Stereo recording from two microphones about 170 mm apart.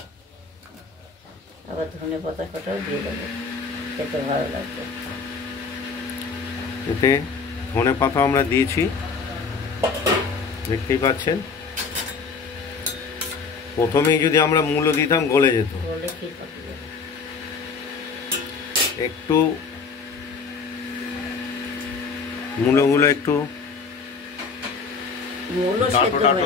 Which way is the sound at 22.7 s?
15° left (ahead or behind).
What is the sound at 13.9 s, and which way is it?
A man's voice, 15° left (ahead or behind).